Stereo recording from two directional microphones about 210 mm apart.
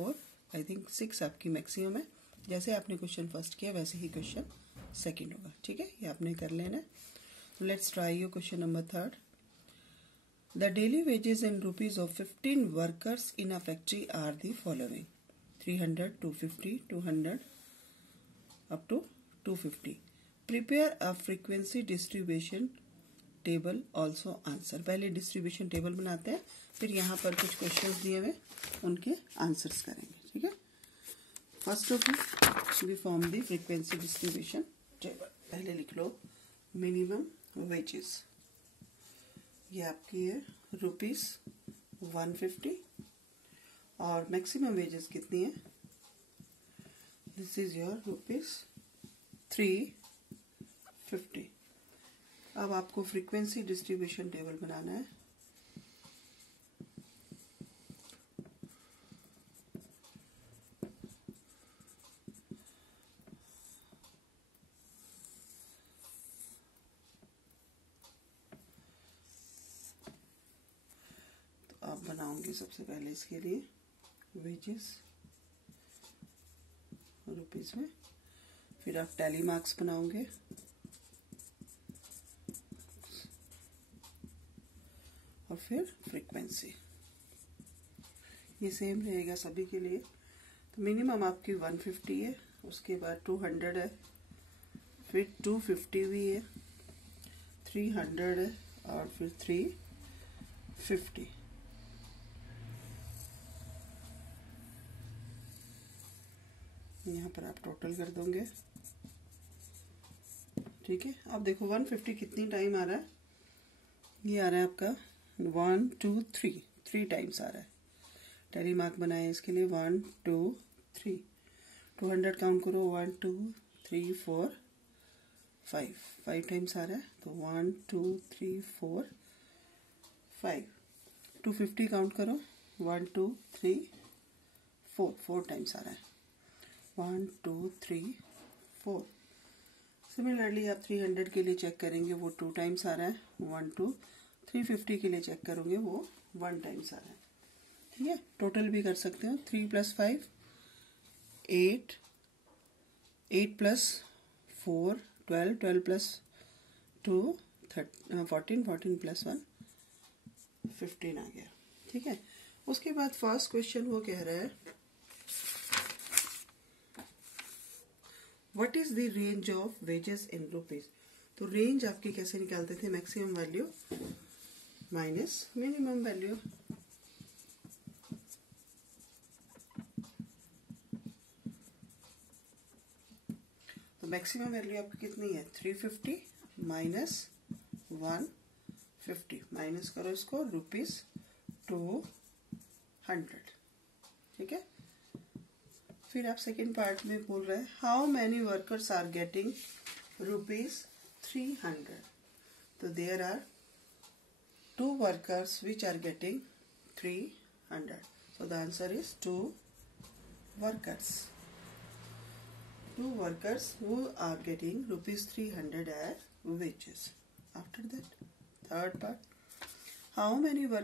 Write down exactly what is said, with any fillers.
और I think six आपकी maximum है। जैसे आपने क्वेश्चन फर्स्ट किया वैसे ही क्वेश्चन सेकंड होगा, ठीक है, ये आपने कर लेना है। Let's try your question number third. The daily wages in rupees of fifteen workers in a factory are the following, three hundred, to fifty, two hundred up to two fifty. Prepare a frequency distribution table, also answer. पहले distribution table बनाते हैं, फिर यहाँ पर कुछ questions दिए हुए उनके आंसर्स करेंगे, ठीक है। First of all we form the frequency distribution table. पहले लिख लो मिनिमम वेजेस, ये आपकी है रुपीज वन फिफ्टी, और मैक्सिमम वेजेस कितनी है, this is your rupees three fifty. अब आपको फ्रीक्वेंसी डिस्ट्रीब्यूशन टेबल बनाना है। तो आप बनाओगे सबसे पहले इसके लिए वेजेस रुपीज में, फिर आप टैली मार्क्स बनाओगे, और फिर फ्रीक्वेंसी। ये सेम रहेगा सभी के लिए। तो मिनिमम आपकी वन फिफ्टी है, उसके बाद टू हंड्रेड है, फिर टू फिफ्टी भी है, थ्री हंड्रेड है, और फिर थ्री फिफ्टी। यहाँ पर आप टोटल कर दोगे, ठीक है। अब देखो वन फिफ्टी कितनी टाइम आ रहा है, ये आ रहा है आपका one two three, three times आ रहा है। टैली मार्क बनाए इसके लिए one two three. Two hundred count करो, one two three four five, five times आ रहा है, तो one two three four five. To fifty count करो, one two three four, four times आ रहा है, one two three four. Similarly आप three hundred के लिए चेक करेंगे, वो टू टाइम्स आ रहा है, वन टू। थ्री फिफ्टी के लिए चेक करोगे वो वन टाइम्स आ रहा है, ठीक है। टोटल भी कर सकते हो, three plus five eight, eight plus four twelve, twelve plus two थर्ट fourteen, fourteen plus one fifteen आ गया, ठीक है। उसके बाद फर्स्ट क्वेश्चन वो कह रहा है What is the range of wages in rupees? तो रेंज आपकी कैसे निकालते थे, maximum value minus minimum value. तो मैक्सिमम वैल्यू आपकी कितनी है, three fifty minus one fifty, minus करो इसको, रुपीज टू हंड्रेड, ठीक है। फिर आप सेकेंड पार्ट में बोल रहे हैं how many workers are getting rupees three hundred. तो there are to workers which are getting three hundred, so the answer is to workers. To workers who are getting rupees three hundred as wages. After that, third part, how many workers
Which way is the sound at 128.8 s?
45° right (ahead or behind).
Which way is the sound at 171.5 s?
45° right (ahead or behind).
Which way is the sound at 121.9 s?
45° right (ahead or behind).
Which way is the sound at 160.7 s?
40° right (ahead or behind).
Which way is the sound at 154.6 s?
50° right (ahead or behind).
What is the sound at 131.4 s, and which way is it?
Speech, 50° right (ahead or behind).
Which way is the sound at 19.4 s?
35° right (ahead or behind).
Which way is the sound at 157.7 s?
45° right (ahead or behind).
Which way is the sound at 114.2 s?
45° right (ahead or behind).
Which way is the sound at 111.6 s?
40° right (ahead or behind).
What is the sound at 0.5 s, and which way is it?
Speech, 35° right (ahead or behind).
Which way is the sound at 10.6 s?
35° right (ahead or behind).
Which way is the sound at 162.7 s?
40° right (ahead or behind).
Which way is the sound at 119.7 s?
50° right (ahead or behind).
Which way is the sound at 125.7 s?
45° right (ahead or behind).